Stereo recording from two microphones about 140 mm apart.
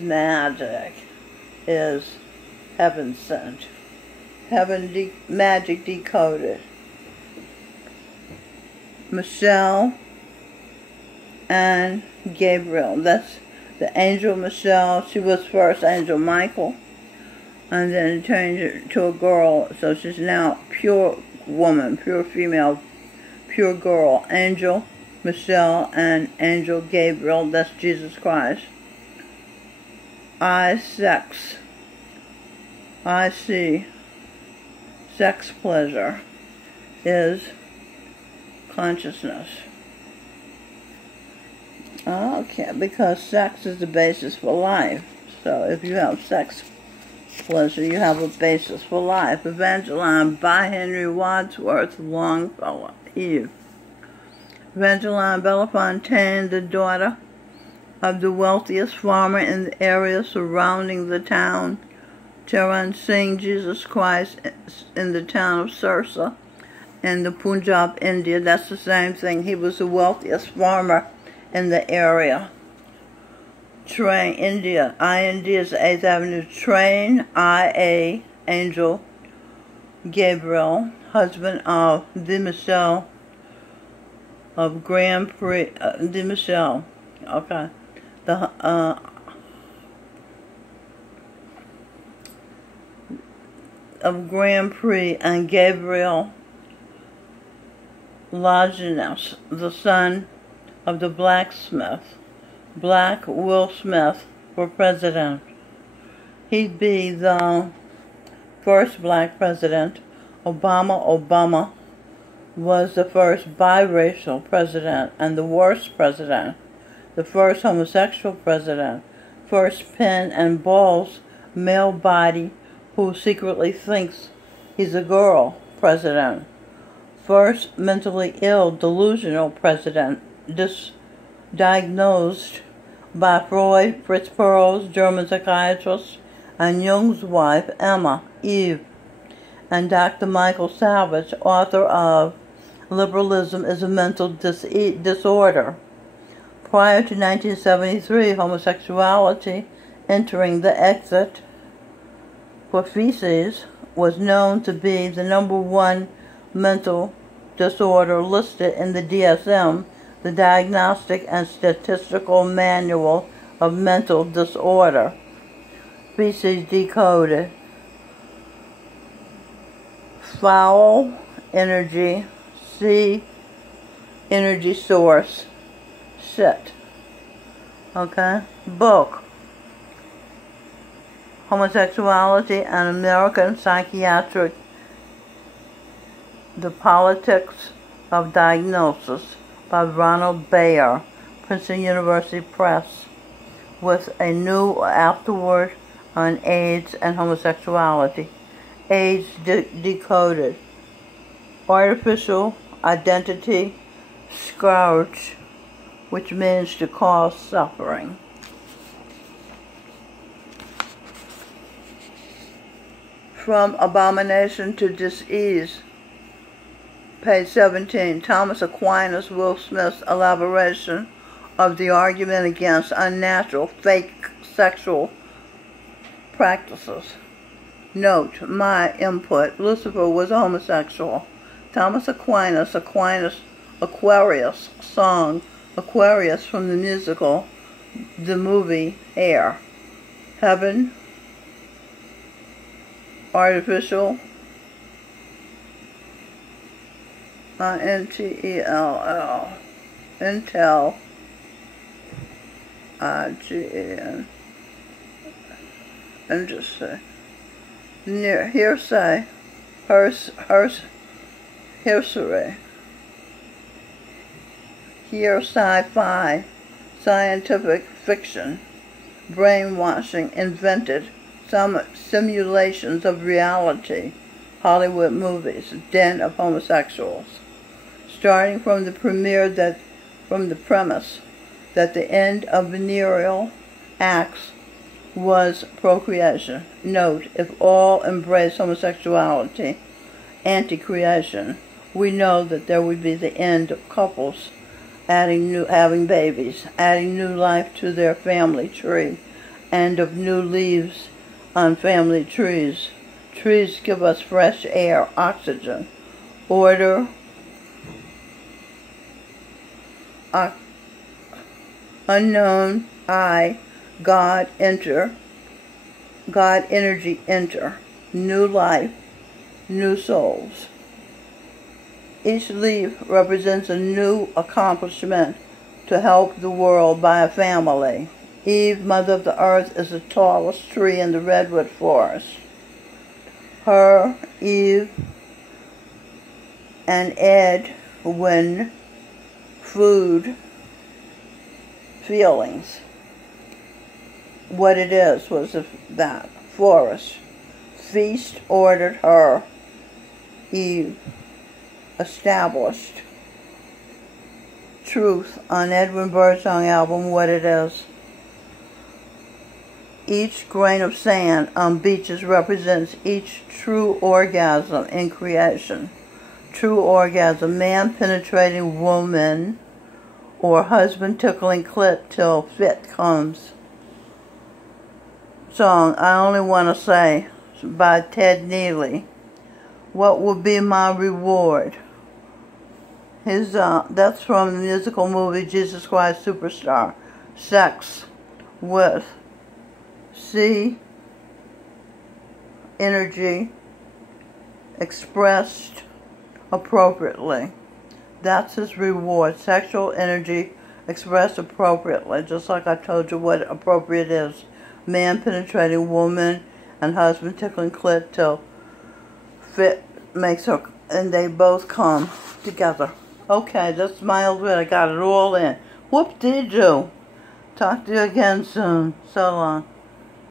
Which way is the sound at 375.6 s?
15° right (ahead or behind).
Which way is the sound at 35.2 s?
10° right (ahead or behind).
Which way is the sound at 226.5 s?
10° right (ahead or behind).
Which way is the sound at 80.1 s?
5° right (ahead or behind).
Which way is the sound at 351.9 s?
15° right (ahead or behind).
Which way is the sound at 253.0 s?
10° right (ahead or behind).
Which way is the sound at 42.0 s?
20° right (ahead or behind).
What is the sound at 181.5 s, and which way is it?
Speech, 10° left (ahead or behind).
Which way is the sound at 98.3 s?
5° right (ahead or behind).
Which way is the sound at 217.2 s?
5° right (ahead or behind).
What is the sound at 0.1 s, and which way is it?
Speech, 10° right (ahead or behind).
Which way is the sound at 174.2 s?
40° right (ahead or behind).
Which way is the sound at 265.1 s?
10° right (ahead or behind).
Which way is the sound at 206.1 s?
10° left (ahead or behind).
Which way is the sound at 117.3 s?
10° right (ahead or behind).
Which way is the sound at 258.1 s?
10° right (ahead or behind).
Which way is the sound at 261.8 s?
10° right (ahead or behind).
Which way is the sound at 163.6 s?
20° right (ahead or behind).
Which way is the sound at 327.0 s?
10° right (ahead or behind).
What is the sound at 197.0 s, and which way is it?
Speech, 10° right (ahead or behind).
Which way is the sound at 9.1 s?
15° right (ahead or behind).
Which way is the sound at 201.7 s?
25° right (ahead or behind).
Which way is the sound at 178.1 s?
5° right (ahead or behind).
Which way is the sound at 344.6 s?
15° right (ahead or behind).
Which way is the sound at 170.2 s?
30° right (ahead or behind).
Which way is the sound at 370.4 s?
15° right (ahead or behind).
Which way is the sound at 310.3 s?
10° right (ahead or behind).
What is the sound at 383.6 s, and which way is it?
Speech, 20° right (ahead or behind).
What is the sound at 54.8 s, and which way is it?
Speech, 10° right (ahead or behind).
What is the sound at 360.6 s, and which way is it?
Speech, 15° right (ahead or behind).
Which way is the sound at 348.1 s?
10° right (ahead or behind).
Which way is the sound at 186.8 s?
10° left (ahead or behind).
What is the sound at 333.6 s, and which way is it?
Speech, 20° right (ahead or behind).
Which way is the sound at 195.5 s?
5° left (ahead or behind).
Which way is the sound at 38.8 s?
10° right (ahead or behind).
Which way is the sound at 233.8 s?
5° right (ahead or behind).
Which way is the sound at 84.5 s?
5° right (ahead or behind).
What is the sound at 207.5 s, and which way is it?
Speech, 5° right (ahead or behind).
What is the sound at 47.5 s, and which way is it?
Speech, 25° right (ahead or behind).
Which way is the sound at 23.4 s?
15° right (ahead or behind).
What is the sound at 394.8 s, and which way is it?
Speech, 15° right (ahead or behind).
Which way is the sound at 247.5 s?
15° right (ahead or behind).